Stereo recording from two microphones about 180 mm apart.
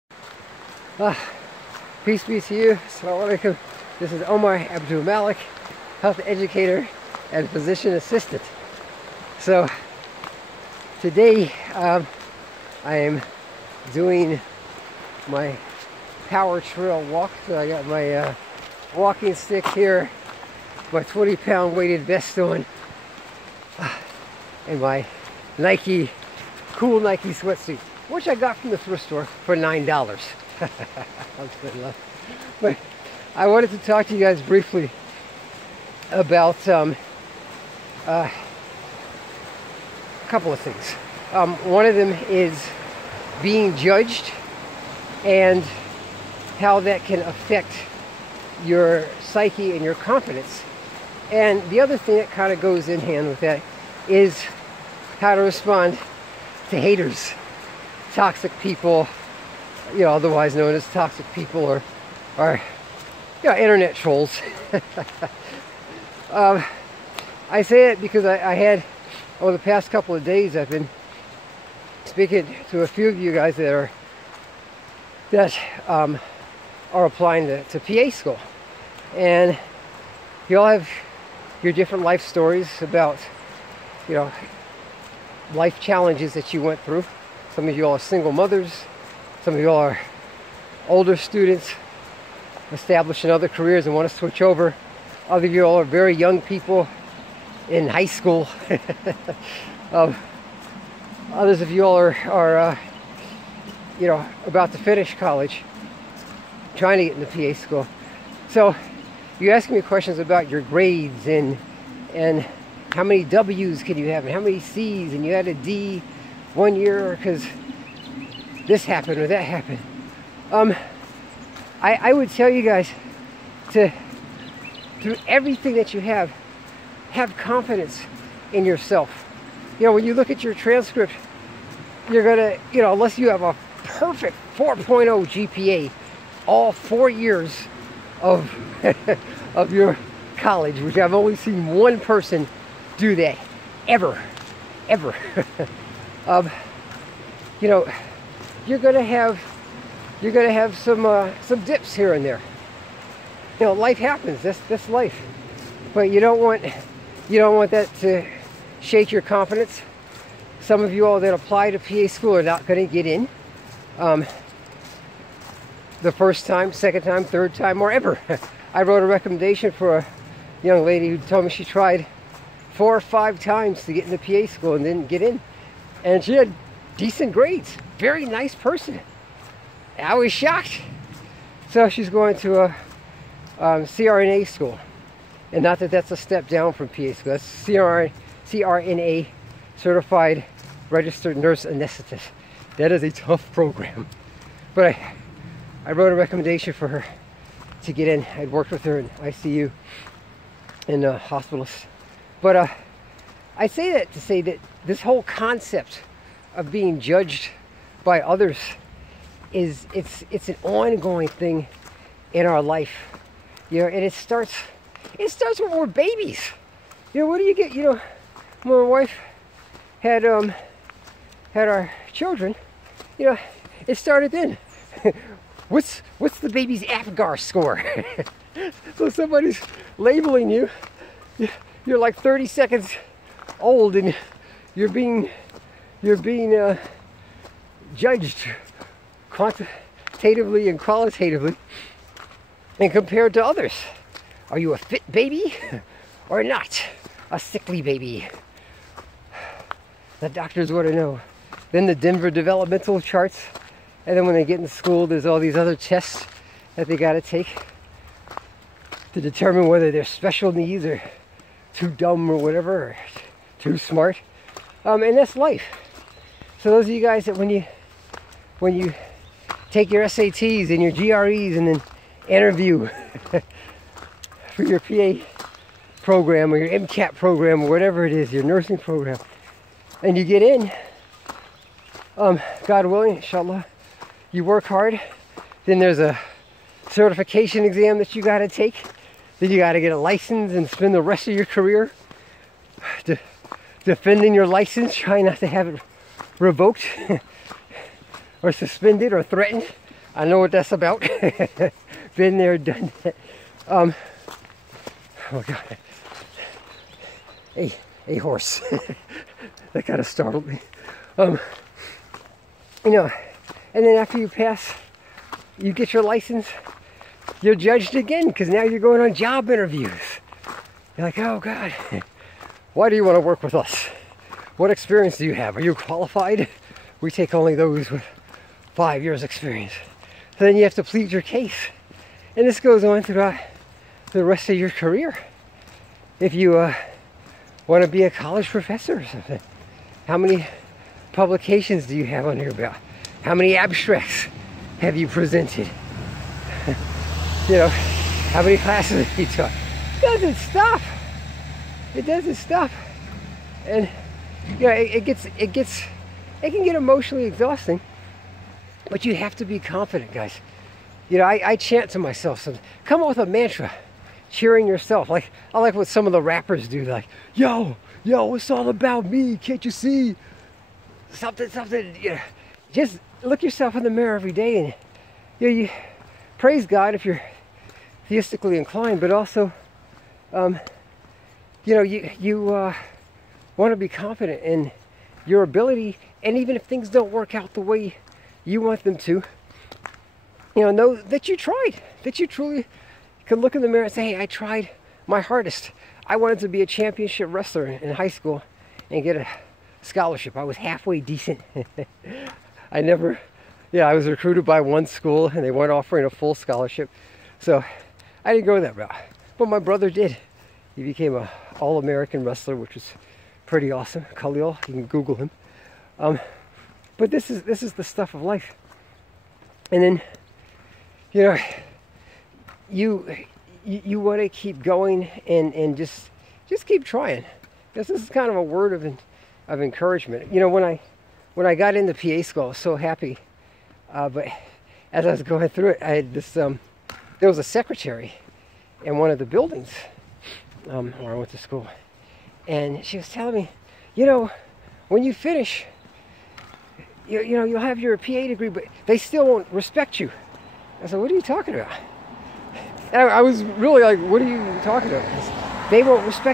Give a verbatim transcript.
Ah, peace be to you. Assalamu alaikum. This is Omar Abdul Malik, health educator and physician assistant. So today um, I am doing my power trail walk. So I got my uh, walking stick here, my twenty pound weighted vest on, and my Nike, cool Nike sweatsuit, which I got from the thrift store for nine dollars. But I wanted to talk to you guys briefly about um, uh, a couple of things. Um, one of them is being judged and how that can affect your psyche and your confidence. And the other thing that kind of goes in hand with that is how to respond to haters, toxic people, you know, otherwise known as toxic people, or, or you know, internet trolls. um, I say it because I, I had, over the past couple of days, I've been speaking to a few of you guys that are that um, are applying to, to P A school, and you all have your different life stories about, you know, life challenges that you went through. Some of you all are single mothers. Some of you all are older students establishing other careers and want to switch over. Other of you all are very young people in high school. um, others of you all are, are uh, you know, about to finish college, trying to get into P A school. So you're asking me questions about your grades and and how many W's can you have and how many C's, and you had a D one year because this happened or that happened. Um, I, I would tell you guys to, through everything that you have, have confidence in yourself. You know, when you look at your transcript, you're gonna, you know, unless you have a perfect four point oh G P A, all four years of, of your college, which I've only seen one person do that, ever, ever. um, you know, you're gonna have you're gonna have some uh, some dips here and there. You know, life happens. That's that's life. But you don't want you don't want that to shake your confidence. Some of you all that apply to P A school are not going to get in um, the first time, second time, third time, or ever. I wrote a recommendation for a young lady who told me she tried four or five times to get into P A school and didn't get in, and she had decent grades. Very nice person. I was shocked. So she's going to a um, C R N A school, and not that that's a step down from P A school. That's C R N A, Certified Registered Nurse Anesthetist. That is a tough program, but I, I wrote a recommendation for her to get in. I'd worked with her in I C U in uh, hospitals, but uh, I say that to say that this whole concept of being judged by others is it's it's an ongoing thing in our life, you know, and it starts it starts when we're babies. You know, what do you get? You know, when my wife had um had our children, you know, it started then. what's what's the baby's APGAR score? So somebody's labeling you. You're like thirty seconds old, and you're being you're being uh, judged quantitatively and qualitatively and compared to others. Are you a fit baby or not? A sickly baby? The doctors want to know. Then the Denver developmental charts, and then when they get in school, there's all these other tests that they got to take to determine whether they're special needs or too dumb or whatever, or too smart. Um, and that's life. So those of you guys that when you when you take your S A Ts and your G R Es and then interview for your P A program or your MCAT program or whatever it is, your nursing program, and you get in, um, God willing, inshallah, you work hard, then there's a certification exam that you got to take, then you got to get a license and spend the rest of your career de defending your license, trying not to have it revoked or suspended or threatened. I know what that's about. Been there, done that. Um, oh God. A, a horse. That kind of startled me. Um, you know, and then after you pass, you get your license, you're judged again because now you're going on job interviews. You're like, oh God, why do you want to work with us? What experience do you have? Are you qualified? We take only those with five years experience. So then you have to plead your case. And this goes on throughout the rest of your career. If you uh, want to be a college professor or something, how many publications do you have under your belt? How many abstracts have you presented? You know, how many classes have you taught? It doesn't stop. It doesn't stop. And you know, it, it gets, it gets, it can get emotionally exhausting. But you have to be confident, guys. You know, I, I chant to myself something. Come up with a mantra, cheering yourself. Like I like what some of the rappers do. Like, yo, yo, it's all about me. Can't you see? Something, something. You know, just look yourself in the mirror every day, and you know, you praise God if you're theistically inclined. But also, um, you know, you you uh, want to be confident in your ability, and even if things don't work out the way you want them to, you know, know that you tried, that you truly can look in the mirror and say, hey, I tried my hardest. I wanted to be a championship wrestler in high school and get a scholarship. I was halfway decent. I never, yeah, I was recruited by one school and they weren't offering a full scholarship. So I didn't go that route. But my brother did. He became an all-American wrestler, which was pretty awesome. Khalil, you can Google him. Um, But this is this is the stuff of life. And then, you know, you you, you want to keep going and and just just keep trying. This is kind of a word of of encouragement. You know, when I when I got into P A school, I was so happy. Uh, but as I was going through it, I had this. Um, there was a secretary in one of the buildings um, where I went to school, and she was telling me, you know, when you finish, You, you know, you'll have your P A degree, but they still won't respect you. I said, what are you talking about? And I, I was really like, what are you talking about? They won't respect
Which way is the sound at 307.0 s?
20° right (ahead or behind).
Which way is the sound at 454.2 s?
65° right (ahead or behind).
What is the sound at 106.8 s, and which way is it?
Speech, centre (ahead or behind).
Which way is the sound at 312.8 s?
15° left (ahead or behind).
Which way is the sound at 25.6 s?
5° left (ahead or behind).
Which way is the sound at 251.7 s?
5° left (ahead or behind).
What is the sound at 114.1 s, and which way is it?
Speech, centre (ahead or behind).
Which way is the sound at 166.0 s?
Centre (ahead or behind).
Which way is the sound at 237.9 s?
10° left (ahead or behind).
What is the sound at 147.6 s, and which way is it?
Speech, centre (ahead or behind).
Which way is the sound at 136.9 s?
5° right (ahead or behind).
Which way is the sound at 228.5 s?
5° left (ahead or behind).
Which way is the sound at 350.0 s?
Centre (ahead or behind).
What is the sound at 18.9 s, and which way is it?
Speech, 5° left (ahead or behind).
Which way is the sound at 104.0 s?
Centre (ahead or behind).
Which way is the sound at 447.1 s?
5° left (ahead or behind).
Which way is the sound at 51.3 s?
Centre (ahead or behind).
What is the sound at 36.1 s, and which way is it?
Speech, centre (ahead or behind).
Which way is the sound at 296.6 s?
10° left (ahead or behind).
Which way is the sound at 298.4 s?
10° left (ahead or behind).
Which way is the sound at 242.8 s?
Centre (ahead or behind).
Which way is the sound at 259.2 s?
10° left (ahead or behind).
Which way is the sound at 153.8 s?
Centre (ahead or behind).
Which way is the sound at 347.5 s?
Centre (ahead or behind).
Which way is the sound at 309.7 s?
15° left (ahead or behind).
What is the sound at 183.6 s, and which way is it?
Speech, centre (ahead or behind).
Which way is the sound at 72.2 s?
Centre (ahead or behind).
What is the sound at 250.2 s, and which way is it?
Speech, 5° left (ahead or behind).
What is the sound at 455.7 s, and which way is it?
Speech, centre (ahead or behind).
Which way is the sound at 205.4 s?
Centre (ahead or behind).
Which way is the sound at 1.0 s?
5° left (ahead or behind).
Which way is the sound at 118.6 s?
Centre (ahead or behind).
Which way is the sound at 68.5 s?
Centre (ahead or behind).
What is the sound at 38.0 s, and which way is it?
Speech, 5° right (ahead or behind).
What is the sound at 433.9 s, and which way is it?
Speech, centre (ahead or behind).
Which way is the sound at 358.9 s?
Centre (ahead or behind).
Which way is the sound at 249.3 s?
Centre (ahead or behind).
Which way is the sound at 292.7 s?
5° left (ahead or behind).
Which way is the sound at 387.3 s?
5° left (ahead or behind).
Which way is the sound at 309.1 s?
Centre (ahead or behind).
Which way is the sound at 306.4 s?
15° right (ahead or behind).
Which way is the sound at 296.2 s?
20° left (ahead or behind).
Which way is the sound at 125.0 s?
Centre (ahead or behind).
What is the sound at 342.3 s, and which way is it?
Speech, 5° left (ahead or behind).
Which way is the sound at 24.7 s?
5° right (ahead or behind).